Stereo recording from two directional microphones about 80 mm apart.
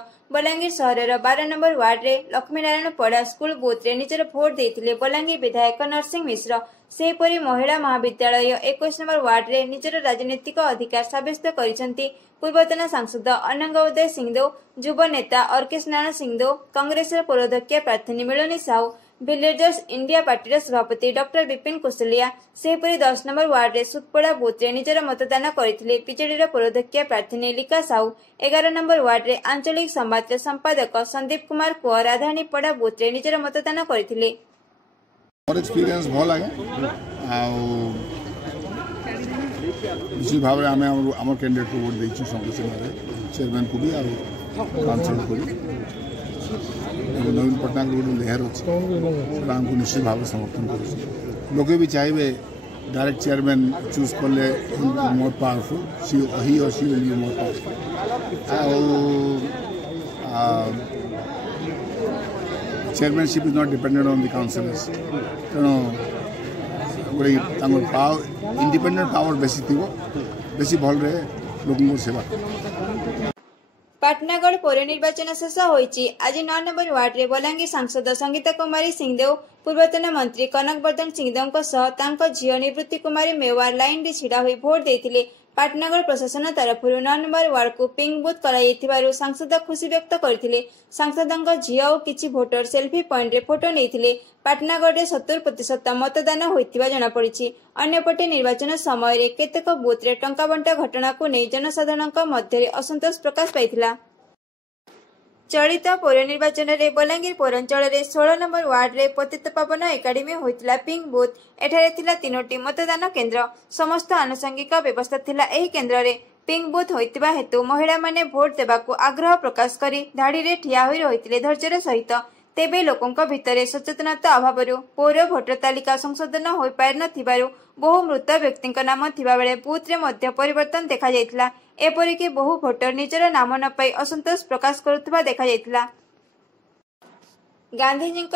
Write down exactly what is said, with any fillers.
बलांगीर सहर बारह number ward रे लक्ष्मीनारायण पड़ा स्कूल बूथ रे निजर भोट देथिले बलांगीर विधायक नरसिंह मिश्र। सेपरी महिला महाविद्यालय इक्कीस नंबर वार्ड रे निजर राजनीतिक अधिकार साब्यस्त करिसंती पूर्वतन सांसद अनंग उदय सिंहदेव, युव नेता अर्केश नारायण सिंहदेव, कांग्रेस पूर्वाध्यक्ष प्रार्थनी मिलनी साहू, विलेजर्स इंडिया पार्टी सभापति डॉक्टर विपिन कुशलिया। सेपरी दस नंबर वार्ड रे सुतपड़ा बूथ रे निजर मतदान करथिले बीजेडी पूर्वाध्यक्ष प्रार्थनी लिका साहू। ग्यारह नंबर वार्ड रे आंचलिक संवाद संपादक संदीप कुमार कुआ राधानी पड़ा बूथ रे निजर मतदान करथिले। मोर एक्सपीरियंस भल लागे इसी भाव में आम आम कैंडिडेट को वोट देची चेयरमैन को भी काउंसिलर को भी नवीन पटनायक गोटे लेहर अच्छे निश्चित भाव समर्थन कर लोग भी चाहिए डायरेक्ट चेयरमैन चूज कले मोर पावरफुल सी ही और सी will be more powerful chairmanship is not dependent on the councillors तेणु गोटे पावर इंडिपेंडेंट पावर बेसी थी बेसी भल रहे लोक सेवा। पाटनागढ़ पौर निर्वाचन शेष होईची। आज नौ नंबर वार्ड रे बलांगीर सांसद संगीता कुमारी सिंहदेव, पूर्वतन मंत्री कनकवर्धन सिंहदेव सह तांको झियो निवृत्ति कुमारी मेवार लाइन रे छिड़ा होई भोट देथिले। पाटनागढ़ प्रशासन तरफ नौ नंबर वार्ड को पिंक बूथ कराइथिबारु सांसद खुशी व्यक्त करथिले। सांसदक झियो और किछि भोटर सेल्फी पॉइंट रे फोटो नेथिले। पाटनागढ़ रे सत्तर प्रतिशत मतदान होइथिबा जणा पड़िछि। अन्यपटे निर्वाचन समय रे केतेक बूथ रे टंका बंटा घटना को नै जनसाधारणक मध्य असंतोष प्रकाश पाइथिला। चलित पौर निर्वाचन में बलांगीर पौरांचल में सोलह नंबर वार्ड रे पतित पावन एकाडेमी होइतिला पिंक बूथ। एठारे थिला तीनोटी मतदान केन्द्र। समस्त आनुषंगिक व्यवस्था थिला एही केन्द्र रे। पिंक बूथ होइतिबा हेतु महिला माने भोट देबाकू आग्रह प्रकाश करी धाड़ी रे ठिया होई रहितिले धैर्यर सहित। तेबे लोकंक भितरे सचेतनता अभावरु पौर भोटर तालिका संशोधन होई पार नथिबारु बहु मृत व्यक्तिक नाम थिबा बेले बूथ रे मध्य परिवर्तन देखा जायतिला। एपरिकी बहु भोटर निजर नाम न पाई असंतोष प्रकाश करुवा देखा जायतिला। गांधीजी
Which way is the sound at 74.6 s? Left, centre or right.
Left.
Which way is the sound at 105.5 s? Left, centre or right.
Left.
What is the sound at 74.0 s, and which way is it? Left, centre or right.
A woman's voice, left.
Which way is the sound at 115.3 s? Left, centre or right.
Left.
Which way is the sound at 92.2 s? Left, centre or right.
Left.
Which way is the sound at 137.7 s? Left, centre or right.
Left.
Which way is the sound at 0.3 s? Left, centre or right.
Left.